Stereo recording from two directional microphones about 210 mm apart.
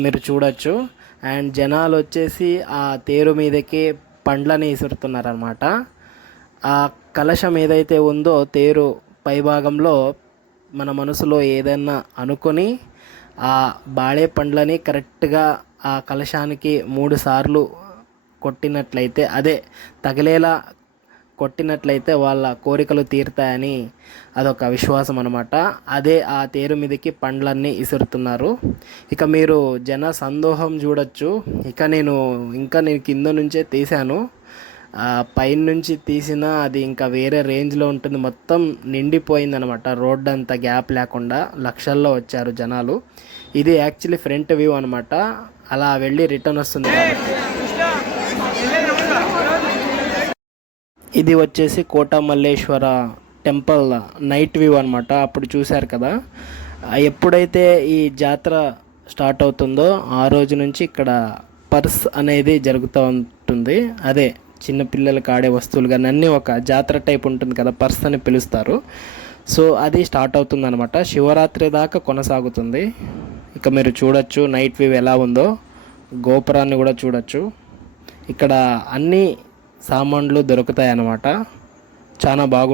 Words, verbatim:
మీరు చూడొచ్చు. అండ్ జనాలు వచ్చేసి ఆ తేరు మీదకి పండ్లని ఇసురుతున్నారనమాట. ఆ కలశం ఏదైతే ఉందో తేరు పైభాగంలో మన మనసులో ఏదైనా అనుకొని ఆ బాడే పండ్లని కరెక్ట్గా ఆ కలశానికి మూడు సార్లు కొట్టినట్లయితే, అదే తగిలేలా కొట్టినట్లయితే వాళ్ళ కోరికలు తీరుతాయని అదొక విశ్వాసం అనమాట. అదే ఆ తేరు మీదకి పండ్లన్నీ ఇసురుతున్నారు. ఇక మీరు జన సందోహం చూడొచ్చు. ఇక నేను ఇంకా నేను కింద నుంచే తీశాను, పైన నుంచి తీసిన అది ఇంకా వేరే రేంజ్లో ఉంటుంది. మొత్తం నిండిపోయిందనమాట, రోడ్ అంతా గ్యాప్ లేకుండా. లక్షల్లో వచ్చారు జనాలు. ఇది యాక్చువల్లీ ఫ్రంట్ వ్యూ అనమాట. అలా వెళ్ళి రిటర్న్ వస్తుంది కాబట్టి. ఇది వచ్చేసి కోట మల్లేశ్వర టెంపుల్ నైట్ వ్యూ అనమాట. అప్పుడు చూశారు కదా, ఎప్పుడైతే ఈ జాతర స్టార్ట్ అవుతుందో ఆ రోజు నుంచి ఇక్కడ పర్స్ అనేది జరుగుతూ ఉంటుంది. అదే చిన్నపిల్లలకి ఆడే వస్తువులు కానీ అన్నీ ఒక జాతర టైప్ ఉంటుంది కదా, పర్స్ అని పిలుస్తారు. సో అది స్టార్ట్ అవుతుంది అనమాట. శివరాత్రి దాకా కొనసాగుతుంది. ఇక మీరు చూడొచ్చు నైట్ వ్యూ ఎలా ఉందో. గోపురాన్ని కూడా చూడొచ్చు. ఇక్కడ అన్ని సామాన్లు దొరుకుతాయి అన్నమాట. చాలా బాగు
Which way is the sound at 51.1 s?
45° right (ahead or behind).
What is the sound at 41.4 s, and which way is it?
Speech, 45° right (ahead or behind).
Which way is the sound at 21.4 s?
45° right (ahead or behind).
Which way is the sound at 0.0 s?
45° right (ahead or behind).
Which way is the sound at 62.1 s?
40° right (ahead or behind).